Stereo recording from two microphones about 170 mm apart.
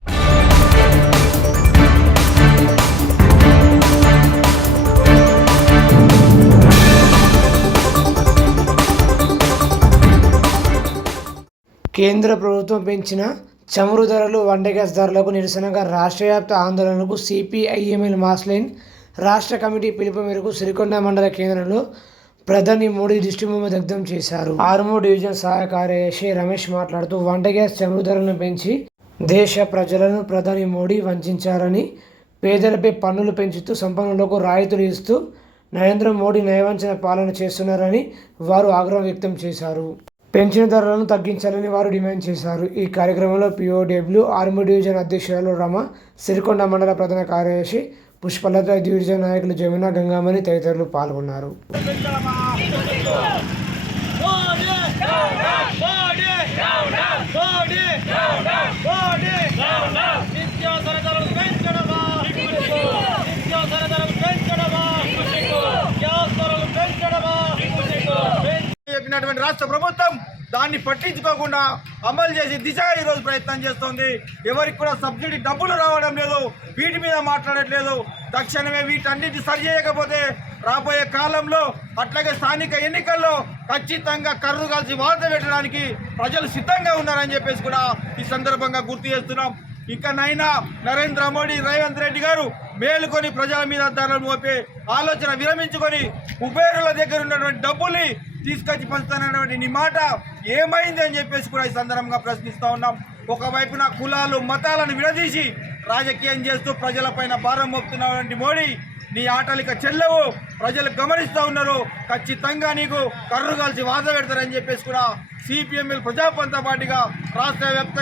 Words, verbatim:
కేంద్ర ప్రభుత్వం పెంచిన చమురు ధరలు, వంట గ్యాస్ ధరలకు నిరసనగా రాష్ట్ర వ్యాప్త ఆందోళనకు సిపిఐఎంఎల్ మాస్లైన్ రాష్ట్ర కమిటీ పిలుపు మేరకు సిరికొండ మండల కేంద్రంలో ప్రధాని మోడీ దిష్టిబొమ్మ దగ్ధం చేశారు. ఆర్మూర్ డివిజన్ సహాయ కార్యదర్శి రమేష్ మాట్లాడుతూ వంట గ్యాస్ చమురు ధరలను పెంచి దేశ ప్రజలను ప్రధాని మోడీ వంచారని, పేదలపై పన్నులు పెంచుతూ సంపన్నులకు రాయితీలు ఇస్తూ నరేంద్ర మోడీ నయవంచన పాలన చేస్తున్నారని వారు ఆగ్రహం వ్యక్తం చేశారు. పెంచిన ధరలను తగ్గించాలని వారు డిమాండ్ చేశారు. ఈ కార్యక్రమంలో పిఓడబ్ల్యూ ఆర్మూర్ డివిజన్ అధ్యక్షురాలు రమ, సిరికొండ మండల ప్రధాన కార్యదర్శి పుష్పలత, డివిజన్ నాయకులు జమున, గంగామణి తదితరులు పాల్గొన్నారు. చెప్పినటువంటి రాష్ట్ర ప్రభుత్వం దాన్ని పట్టించుకోకుండా అమలు చేసి దిశగా ఈరోజు ప్రయత్నం చేస్తోంది. ఎవరికి కూడా సబ్సిడీ డబ్బులు రావడం లేదు, వీటి మీద మాట్లాడట్లేదు. తక్షణమే వీటన్నిటి సరి చేయకపోతే రాబోయే కాలంలో అట్లాగే స్థానిక ఎన్నికల్లో ఖచ్చితంగా కర్రు కాల్చి వార్త పెట్టడానికి ప్రజలు సిద్ధంగా ఉన్నారని చెప్పేసి కూడా ఈ సందర్భంగా గుర్తు చేస్తున్నాం. ఇకనైనా నరేంద్ర మోడీ, రేవంత్ రెడ్డి గారు మేలుకొని ప్రజల మీద ధరలు మోపే ఆలోచన విరమించుకొని కుబేరుల దగ్గర ఉన్నటువంటి డబ్బుల్ని తీసుకొచ్చి పంచుతానన్నటువంటి నీ మాట ఏమైంది అని చెప్పేసి కూడా ఈ సందర్భంగా ప్రశ్నిస్తూ ఉన్నాం. ఒకవైపున కులాలు, మతాలను విడదీసి రాజకీయం చేస్తూ ప్రజలపైన భారం మోపుతున్నటువంటి మోడీ, నీ ఆటలిక చెల్లవు, ప్రజలు గమనిస్తూ ఉన్నారు. ఖచ్చితంగా నీకు కర్రు కాల్చి వాద పెడతారని చెప్పేసి కూడా సిపిఎంఎల్ ప్రజాపంత పార్టీగా రాష్ట్ర వ్యాప్తంగా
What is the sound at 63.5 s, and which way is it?
Vehicle, 30° right (ahead or behind).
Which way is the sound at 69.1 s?
10° left (ahead or behind).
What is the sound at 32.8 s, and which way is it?
Speech, centre (ahead or behind).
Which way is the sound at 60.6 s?
30° right (ahead or behind).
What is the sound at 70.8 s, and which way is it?
A man's voice, 10° left (ahead or behind).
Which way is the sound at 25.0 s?
15° left (ahead or behind).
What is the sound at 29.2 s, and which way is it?
A man's voice, 15° left (ahead or behind).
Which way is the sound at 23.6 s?
Centre (ahead or behind).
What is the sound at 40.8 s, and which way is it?
Speech, 5° right (ahead or behind).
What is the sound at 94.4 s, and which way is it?
A man's voice, 10° left (ahead or behind).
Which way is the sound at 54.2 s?
30° right (ahead or behind).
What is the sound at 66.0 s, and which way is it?
Vehicle, 35° right (ahead or behind).